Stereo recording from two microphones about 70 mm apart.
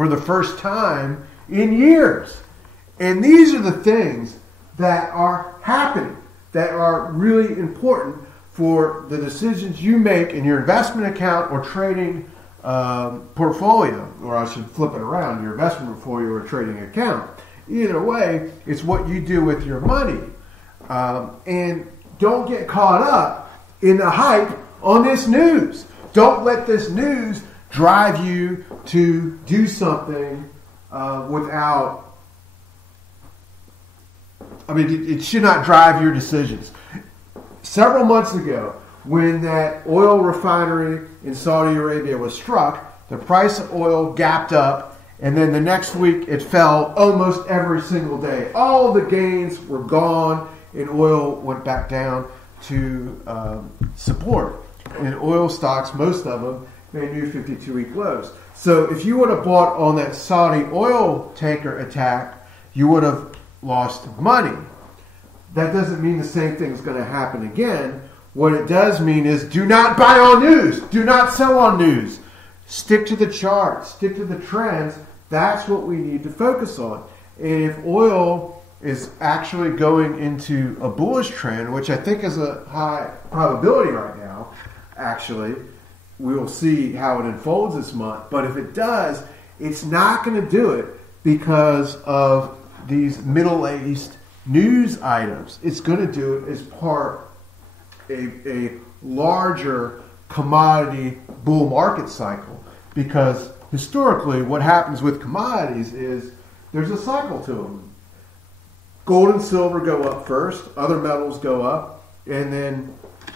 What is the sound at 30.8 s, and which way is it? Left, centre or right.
Speech, right.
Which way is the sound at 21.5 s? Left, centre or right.
Centre.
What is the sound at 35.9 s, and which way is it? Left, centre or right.
A man's voice, centre.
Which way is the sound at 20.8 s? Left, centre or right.
Centre.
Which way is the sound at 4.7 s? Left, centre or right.
Right.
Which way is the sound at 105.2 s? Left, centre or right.
Centre.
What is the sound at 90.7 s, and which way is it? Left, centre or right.
Speech, right.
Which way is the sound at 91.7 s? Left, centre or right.
Centre.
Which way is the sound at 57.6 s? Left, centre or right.
Right.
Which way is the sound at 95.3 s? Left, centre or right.
Centre.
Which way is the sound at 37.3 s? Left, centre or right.
Centre.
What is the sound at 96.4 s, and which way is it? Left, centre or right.
Speech, right.